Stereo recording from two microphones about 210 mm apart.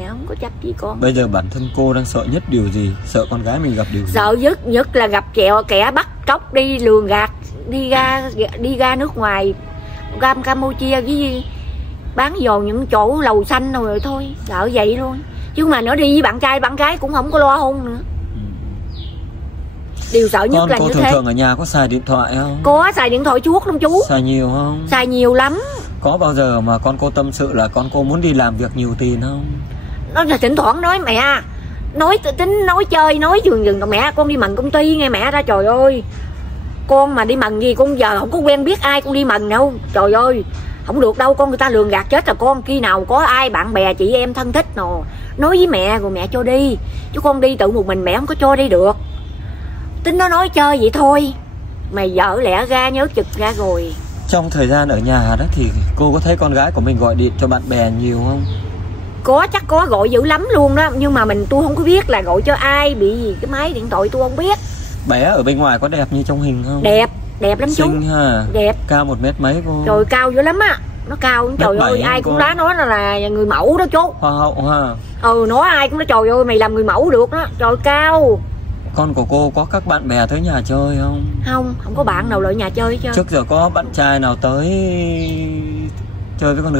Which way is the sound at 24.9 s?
5° left (ahead or behind).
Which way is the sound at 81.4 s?
5° left (ahead or behind).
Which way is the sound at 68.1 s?
30° left (ahead or behind).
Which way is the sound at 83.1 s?
30° left (ahead or behind).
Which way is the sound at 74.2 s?
30° left (ahead or behind).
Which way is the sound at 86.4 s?
30° left (ahead or behind).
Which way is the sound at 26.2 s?
30° left (ahead or behind).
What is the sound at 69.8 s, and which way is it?
A woman's voice, 5° left (ahead or behind).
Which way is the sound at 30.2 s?
5° left (ahead or behind).